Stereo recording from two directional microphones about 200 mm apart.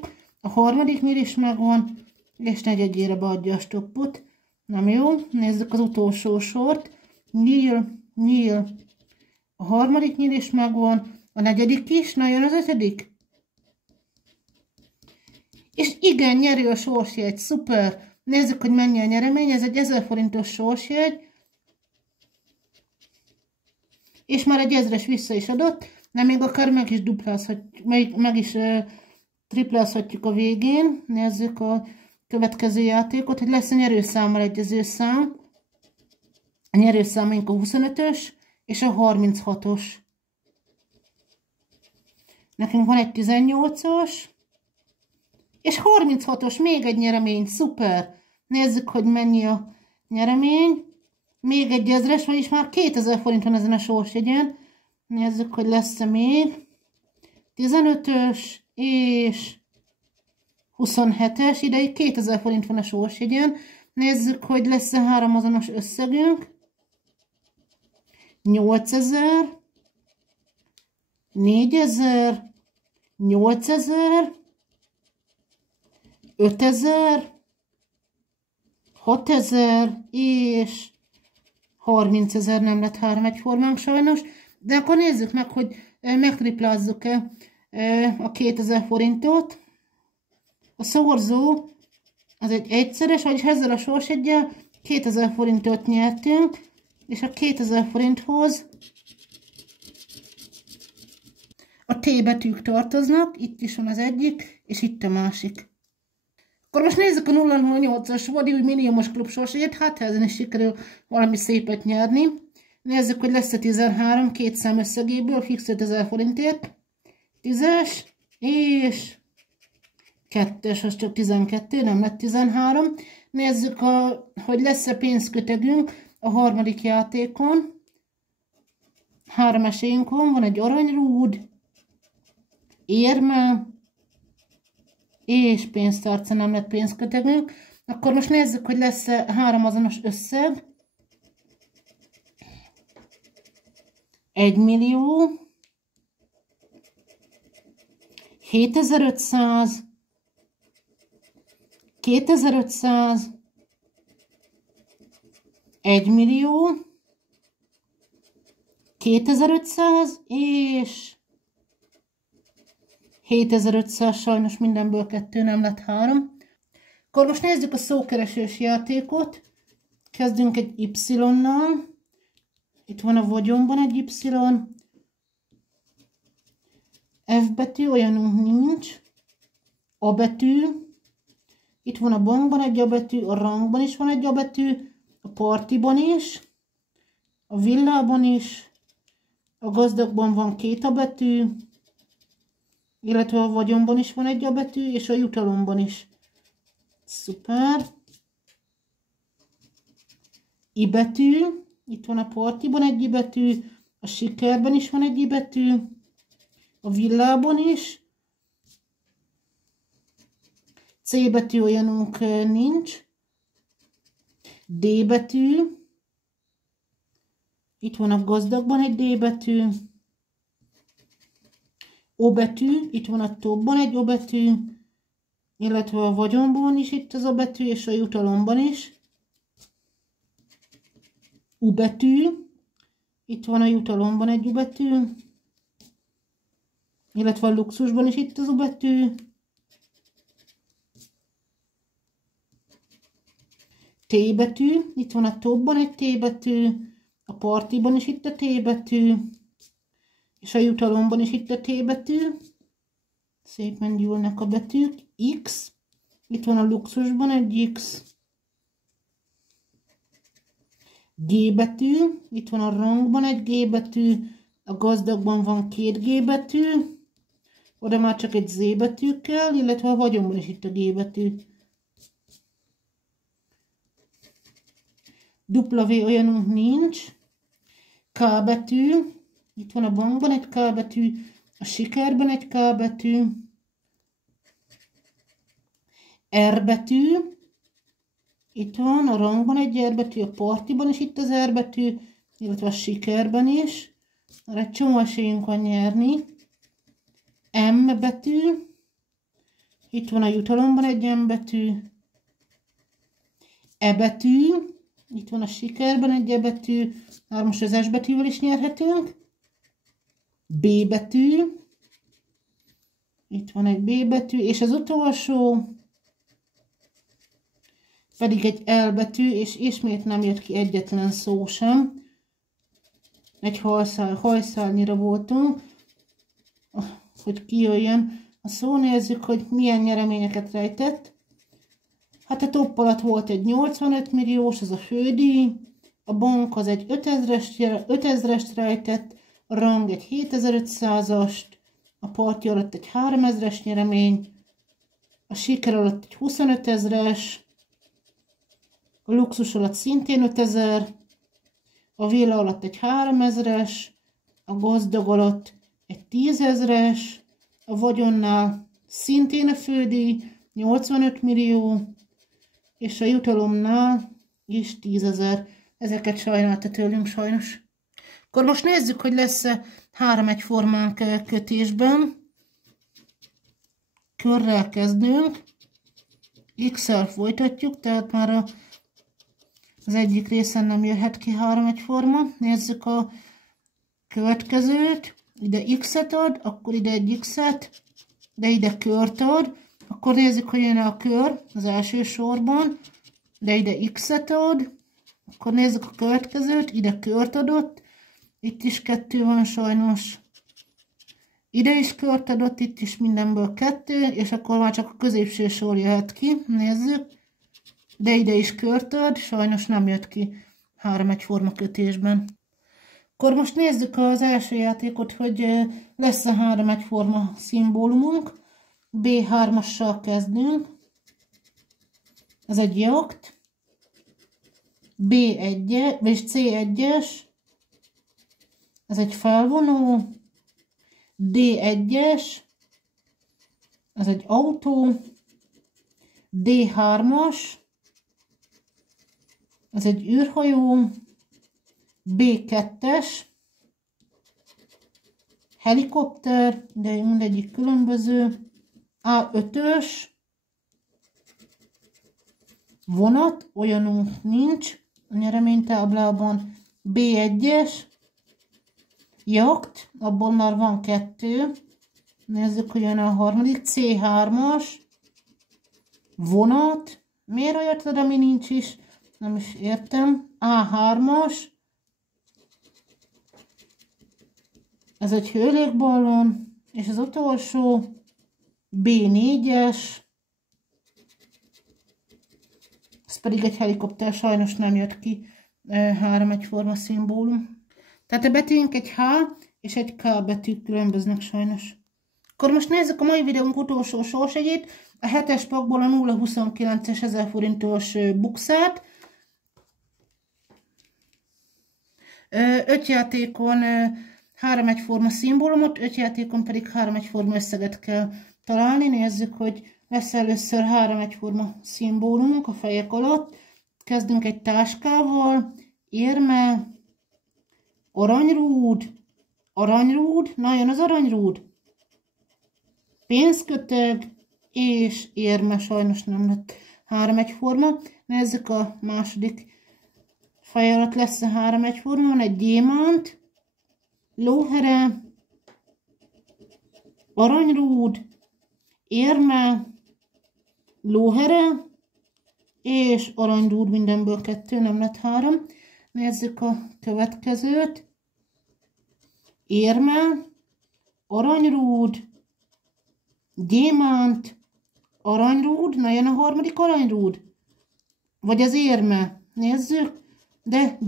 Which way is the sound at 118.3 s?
45° right (ahead or behind).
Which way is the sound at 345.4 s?
35° right (ahead or behind).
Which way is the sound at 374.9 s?
45° right (ahead or behind).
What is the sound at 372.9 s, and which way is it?
Rodents, 10° left (ahead or behind).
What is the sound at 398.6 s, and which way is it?
Speech, 45° right (ahead or behind).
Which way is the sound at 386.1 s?
45° right (ahead or behind).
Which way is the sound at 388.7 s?
40° right (ahead or behind).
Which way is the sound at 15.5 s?
45° right (ahead or behind).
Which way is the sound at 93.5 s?
45° right (ahead or behind).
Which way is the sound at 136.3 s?
40° right (ahead or behind).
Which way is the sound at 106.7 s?
55° right (ahead or behind).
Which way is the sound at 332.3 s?
35° right (ahead or behind).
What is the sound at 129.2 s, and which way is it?
Speech, 40° right (ahead or behind).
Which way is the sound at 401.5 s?
45° right (ahead or behind).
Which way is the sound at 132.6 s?
35° right (ahead or behind).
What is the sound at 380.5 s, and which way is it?
Speech, 45° right (ahead or behind).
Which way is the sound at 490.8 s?
45° left (ahead or behind).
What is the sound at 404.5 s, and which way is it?
Speech, 45° right (ahead or behind).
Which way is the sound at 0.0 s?
45° right (ahead or behind).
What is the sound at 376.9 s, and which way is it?
Speech, 45° right (ahead or behind).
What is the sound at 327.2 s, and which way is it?
Speech, 35° right (ahead or behind).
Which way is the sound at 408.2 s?
45° right (ahead or behind).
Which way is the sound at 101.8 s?
55° right (ahead or behind).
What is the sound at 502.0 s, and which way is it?
Speech, 55° right (ahead or behind).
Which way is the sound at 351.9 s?
35° right (ahead or behind).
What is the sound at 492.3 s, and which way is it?
Speech, 50° right (ahead or behind).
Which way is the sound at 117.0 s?
45° right (ahead or behind).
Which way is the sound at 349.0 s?
35° right (ahead or behind).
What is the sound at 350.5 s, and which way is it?
Scratch, 35° right (ahead or behind).